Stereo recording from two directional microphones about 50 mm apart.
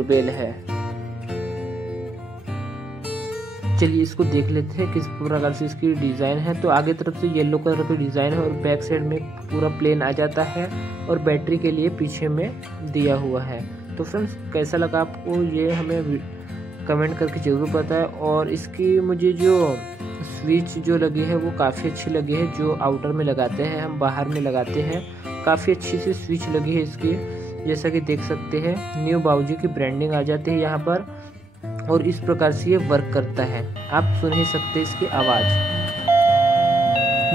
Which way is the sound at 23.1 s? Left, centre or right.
Right.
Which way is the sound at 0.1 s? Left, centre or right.
Right.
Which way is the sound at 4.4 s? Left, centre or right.
Right.